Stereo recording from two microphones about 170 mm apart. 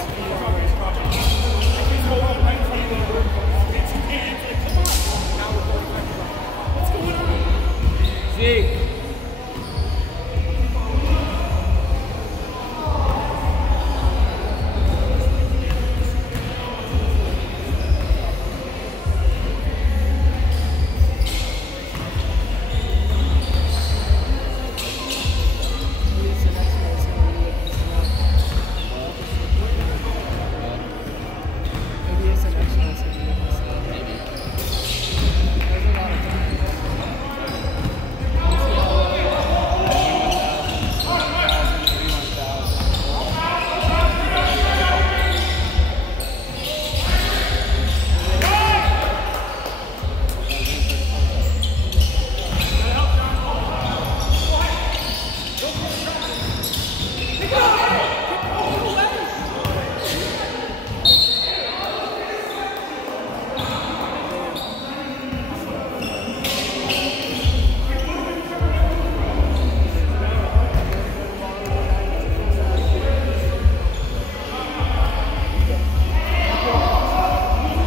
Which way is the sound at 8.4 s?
80° right.